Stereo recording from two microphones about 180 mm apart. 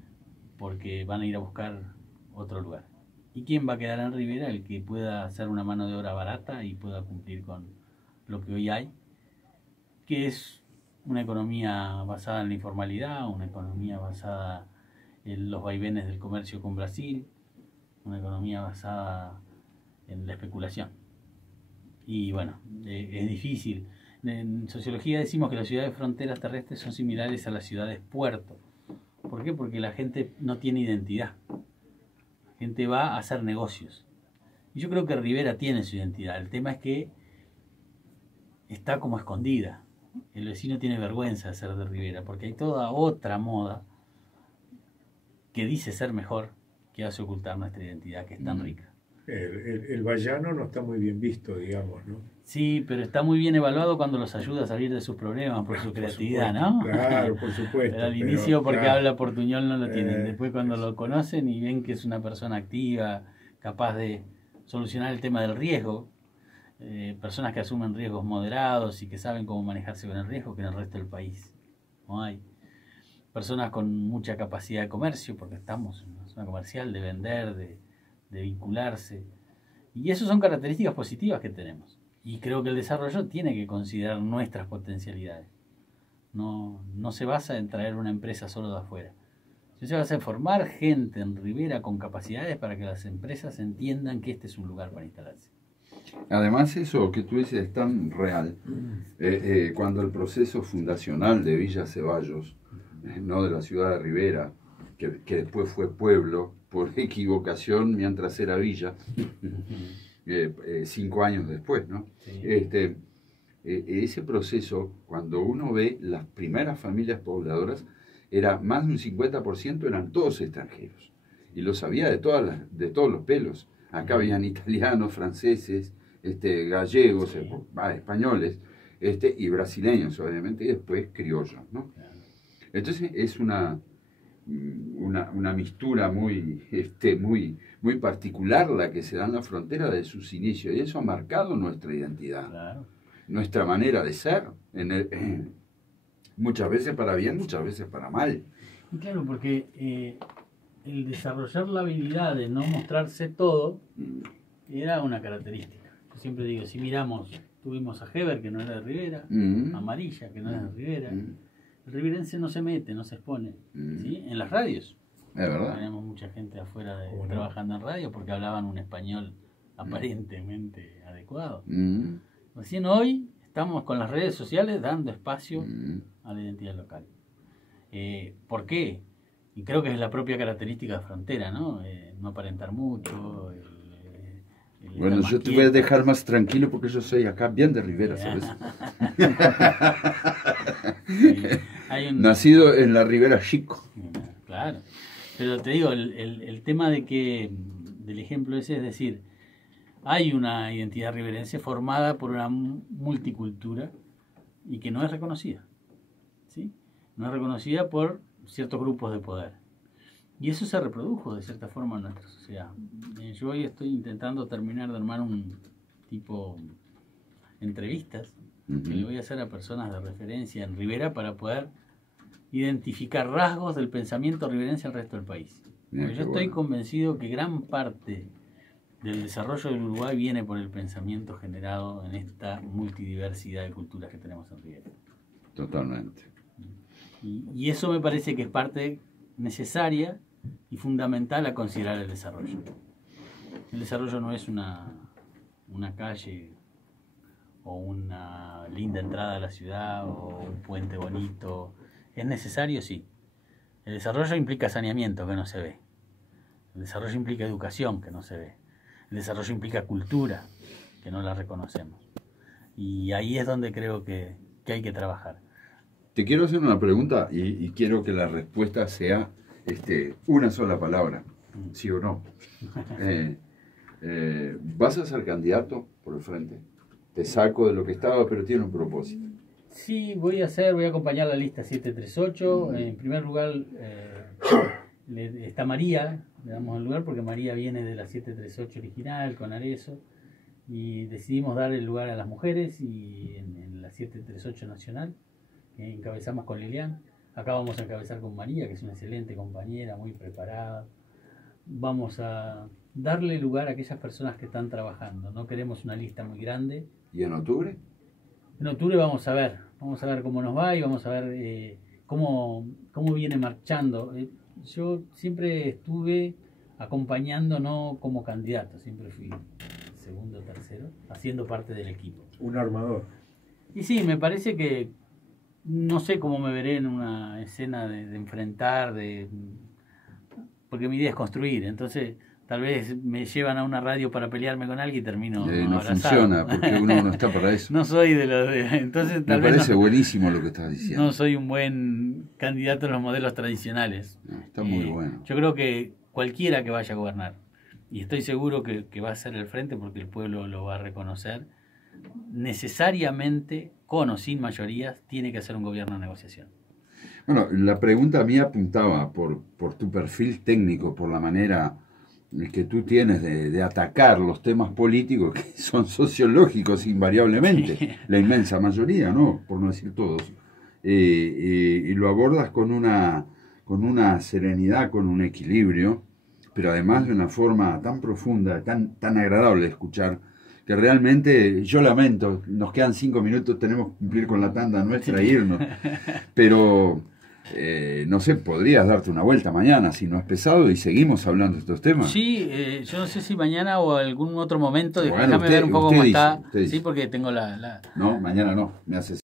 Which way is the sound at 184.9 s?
75° right (ahead or behind).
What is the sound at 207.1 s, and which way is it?
Speech, 5° right (ahead or behind).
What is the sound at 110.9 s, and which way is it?
Speech, 30° right (ahead or behind).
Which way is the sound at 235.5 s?
60° right (ahead or behind).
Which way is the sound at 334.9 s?
5° left (ahead or behind).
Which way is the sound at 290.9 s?
20° left (ahead or behind).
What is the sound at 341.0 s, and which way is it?
A man's voice, 5° left (ahead or behind).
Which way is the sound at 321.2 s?
10° left (ahead or behind).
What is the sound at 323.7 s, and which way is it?
Speech, centre (ahead or behind).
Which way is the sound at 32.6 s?
Centre (ahead or behind).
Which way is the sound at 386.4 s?
55° right (ahead or behind).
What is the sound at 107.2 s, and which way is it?
Speech, 35° right (ahead or behind).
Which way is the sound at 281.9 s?
20° left (ahead or behind).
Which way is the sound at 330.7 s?
10° left (ahead or behind).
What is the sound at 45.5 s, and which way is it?
Speech, centre (ahead or behind).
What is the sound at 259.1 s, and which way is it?
Speech, centre (ahead or behind).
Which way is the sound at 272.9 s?
35° right (ahead or behind).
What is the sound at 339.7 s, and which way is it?
Speech, 55° right (ahead or behind).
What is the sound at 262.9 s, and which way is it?
Speech, centre (ahead or behind).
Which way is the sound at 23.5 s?
Centre (ahead or behind).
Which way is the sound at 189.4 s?
70° right (ahead or behind).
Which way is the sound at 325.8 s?
10° left (ahead or behind).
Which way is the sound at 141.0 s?
30° right (ahead or behind).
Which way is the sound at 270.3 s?
40° right (ahead or behind).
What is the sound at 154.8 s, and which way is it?
Speech, 15° left (ahead or behind).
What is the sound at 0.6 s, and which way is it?
Speech, centre (ahead or behind).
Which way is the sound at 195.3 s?
Centre (ahead or behind).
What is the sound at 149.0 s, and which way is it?
Speech, 20° left (ahead or behind).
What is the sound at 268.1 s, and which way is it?
Speech, 65° right (ahead or behind).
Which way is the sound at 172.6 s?
Centre (ahead or behind).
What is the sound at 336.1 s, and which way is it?
Speech, 55° right (ahead or behind).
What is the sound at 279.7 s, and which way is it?
Speech, 20° left (ahead or behind).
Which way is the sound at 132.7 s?
30° right (ahead or behind).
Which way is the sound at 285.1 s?
20° left (ahead or behind).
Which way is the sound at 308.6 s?
20° left (ahead or behind).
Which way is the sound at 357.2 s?
55° right (ahead or behind).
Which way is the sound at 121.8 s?
30° right (ahead or behind).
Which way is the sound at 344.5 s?
50° right (ahead or behind).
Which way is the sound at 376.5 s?
55° right (ahead or behind).